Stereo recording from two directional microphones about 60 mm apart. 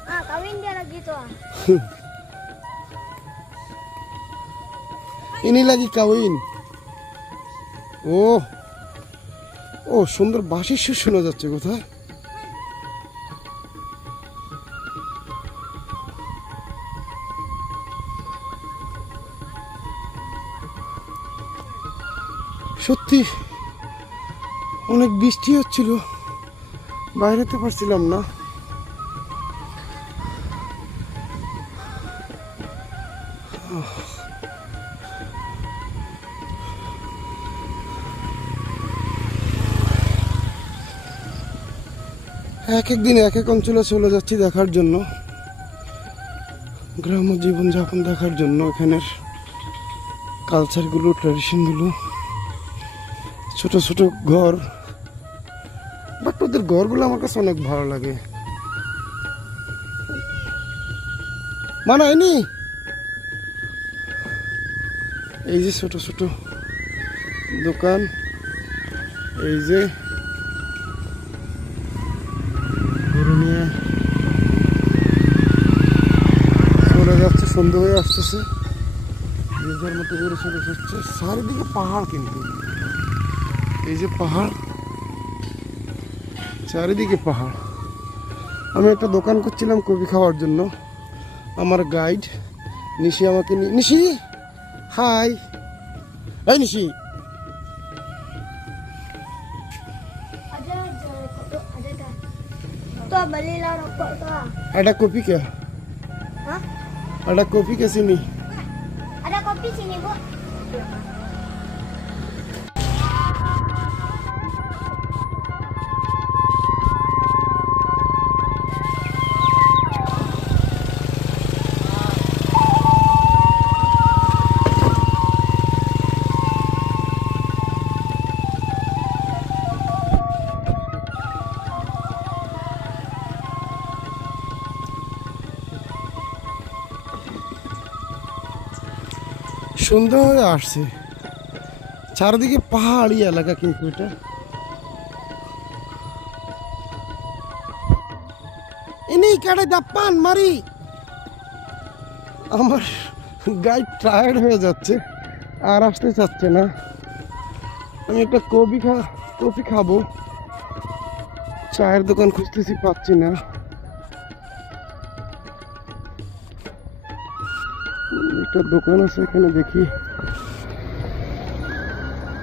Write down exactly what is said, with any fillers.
Ah, kawin dia lagi tuh. Ini lagi kawin. Oh. Oh, সুন্দর বাঁশির সুর শোনা যাচ্ছে কোথায়? সত্যি অনেক বৃষ্টি হচ্ছিল, বাইরে যেতে পারছিলাম না। এক এক দিন এক এক অঞ্চলে চলে যাচ্ছি দেখার জন্য, গ্রাম্য জীবনযাপন দেখার জন্য, এখানের কালচারগুলো, ট্র্যাডিশনগুলো। ছোট ছোট ঘর, বাট ওদের ঘরগুলো আমার কাছে অনেক ভালো লাগে। মানায়নি এই যে ছোট ছোট দোকান, এই যে গরু নিয়ে চলে যাচ্ছে, সন্ধ্যা হয়ে আসতেছে, নিজের মতো করে চলে যাচ্ছে। চারিদিকে পাহাড়, কিন্তু এই যে পাহাড়, চারিদিকে পাহাড়। আমি একটা দোকান করছিলাম কফি খাওয়ার জন্য, আমার গাইড নিশি আমাকে নিয়ে, নিশি হাই, এই নিশি, ada kopi kah? Hah? Ada kopi ke sini? Ada kopi sini, Bu. সুন্দর হয়ে আসছে, চারদিকে পাহাড়ি এলাকা, কিন্তু এটা এনেই কাটে দাপ্পান মারি। আমার গাইড টায়ার্ড হয়ে যাচ্ছে, আর আসতে চাচ্ছে না। আমি একটা কফি খা কফি খাবো, চায়ের দোকান খুঁজতেছি, পাচ্ছি না। একটা দোকান আছে এখানে, দেখি।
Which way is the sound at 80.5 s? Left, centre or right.
Right.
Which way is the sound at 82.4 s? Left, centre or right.
Centre.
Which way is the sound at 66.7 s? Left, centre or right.
Right.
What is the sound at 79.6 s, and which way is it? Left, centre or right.
Music, centre.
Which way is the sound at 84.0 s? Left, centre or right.
Centre.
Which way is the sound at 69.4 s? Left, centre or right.
Right.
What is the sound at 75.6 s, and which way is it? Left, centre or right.
Music, centre.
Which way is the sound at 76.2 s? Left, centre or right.
Centre.